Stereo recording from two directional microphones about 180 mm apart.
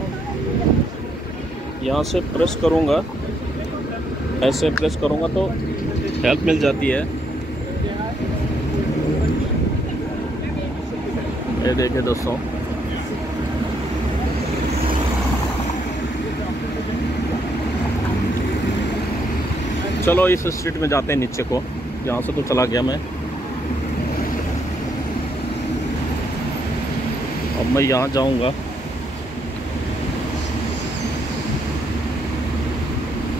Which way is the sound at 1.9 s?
Centre (ahead or behind).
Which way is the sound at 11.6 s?
20° left (ahead or behind).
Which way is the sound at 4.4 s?
Centre (ahead or behind).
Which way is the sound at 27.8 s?
15° left (ahead or behind).